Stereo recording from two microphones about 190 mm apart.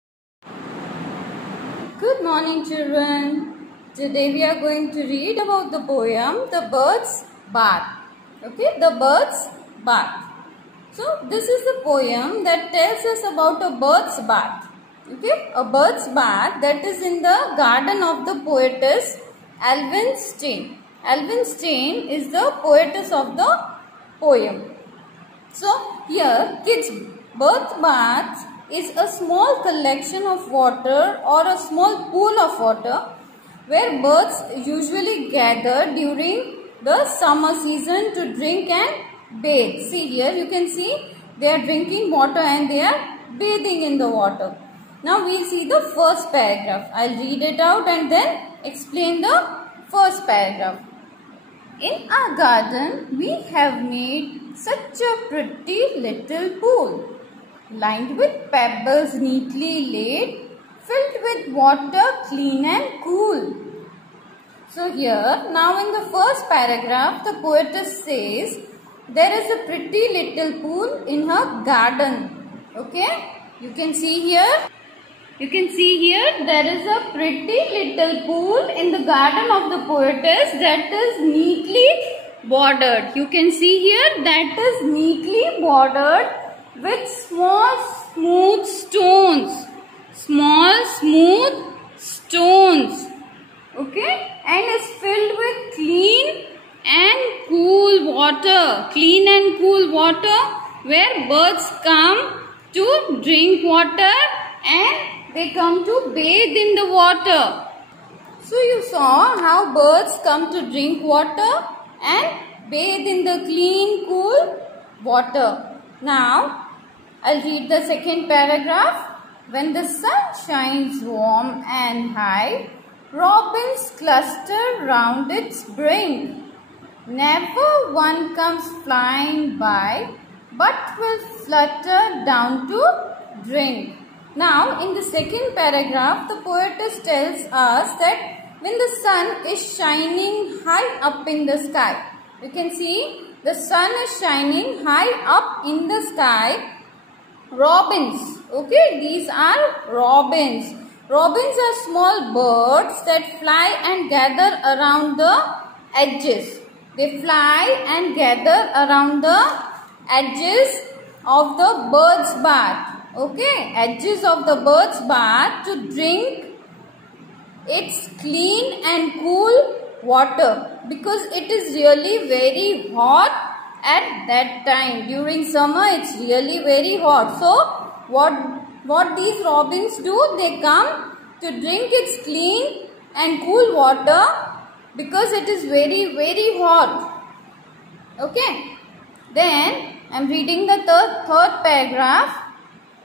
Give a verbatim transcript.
Good morning, children. Today we are going to read about the poem The Bird's Bath. Okay, The Bird's Bath. So this is the poem that tells us about a bird's bath. Okay, a bird's bath that is in the garden of the poetess Alvin Stein. Alvin Stein is the poetess of the poem. So here, kids' birth bath is a small collection of water or a small pool of water where birds usually gather during the summer season to drink and bathe. See here, you can see they are drinking water and they are bathing in the water. Now we will see the first paragraph. I will read it out and then explain the first paragraph. In our garden, we have made such a pretty little pool, lined with pebbles neatly laid, filled with water clean and cool. So here, now in the first paragraph, the poetess says, there is a pretty little pool in her garden. Okay, you can see here. You can see here there is a pretty little pool in the garden of the poetess that is neatly bordered. You can see here that is neatly bordered with small smooth stones. Small smooth stones. Okay, and is filled with clean and cool water. Clean and cool water where birds come to drink water and they come to bathe in the water. So you saw how birds come to drink water and bathe in the clean, cool water. Now, I'll read the second paragraph. When the sun shines warm and high, robins cluster round its brink. Never one comes flying by, but will flutter down to drink. Now, in the second paragraph, the poetess tells us that when the sun is shining high up in the sky, you can see the sun is shining high up in the sky. Robins, okay, these are robins. Robins are small birds that fly and gather around the edges. They fly and gather around the edges of the bird's bath. Okay, edges of the bird's bath to drink its clean and cool water because it is really very hot at that time. During summer it's really very hot. So what, what these robins do? They come to drink its clean and cool water because it is very very hot. Okay, then I am reading the third, third paragraph.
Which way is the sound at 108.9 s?
20° left (ahead or behind).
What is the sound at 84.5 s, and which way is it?
A woman's voice, 15° left (ahead or behind).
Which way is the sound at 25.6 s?
25° left (ahead or behind).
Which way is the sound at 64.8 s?
20° left (ahead or behind).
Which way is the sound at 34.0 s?
25° left (ahead or behind).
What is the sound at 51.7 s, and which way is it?
A woman's voice, 15° left (ahead or behind).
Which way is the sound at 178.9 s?
25° left (ahead or behind).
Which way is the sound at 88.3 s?
15° right (ahead or behind).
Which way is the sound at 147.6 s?
20° left (ahead or behind).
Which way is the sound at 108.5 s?
15° left (ahead or behind).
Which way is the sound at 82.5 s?
20° right (ahead or behind).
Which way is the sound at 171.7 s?
20° left (ahead or behind).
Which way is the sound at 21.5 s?
25° left (ahead or behind).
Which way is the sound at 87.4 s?
10° left (ahead or behind).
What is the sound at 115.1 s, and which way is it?
A woman's voice, 25° left (ahead or behind).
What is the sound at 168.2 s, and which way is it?
A woman's voice, 25° left (ahead or behind).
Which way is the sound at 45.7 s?
25° left (ahead or behind).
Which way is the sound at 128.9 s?
20° left (ahead or behind).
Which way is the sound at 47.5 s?
25° left (ahead or behind).